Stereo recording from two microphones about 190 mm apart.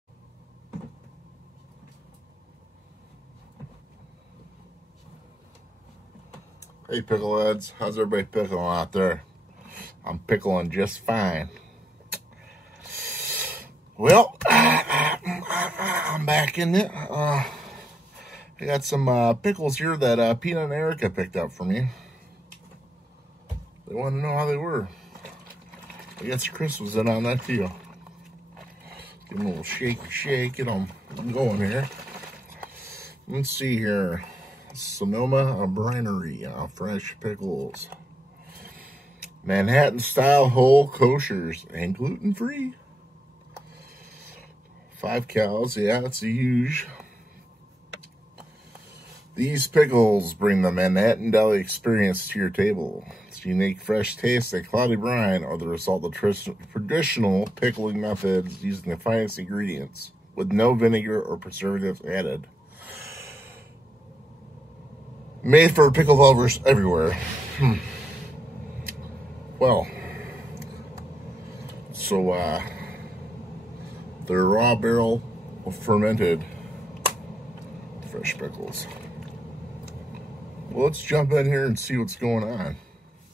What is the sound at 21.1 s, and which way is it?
Speech, centre (ahead or behind).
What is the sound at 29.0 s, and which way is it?
Speech, 5° right (ahead or behind).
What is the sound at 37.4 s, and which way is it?
Speech, 20° right (ahead or behind).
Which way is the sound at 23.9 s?
Centre (ahead or behind).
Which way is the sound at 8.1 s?
5° right (ahead or behind).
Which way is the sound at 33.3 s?
15° right (ahead or behind).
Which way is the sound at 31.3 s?
Centre (ahead or behind).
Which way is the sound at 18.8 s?
Centre (ahead or behind).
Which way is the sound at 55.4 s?
10° right (ahead or behind).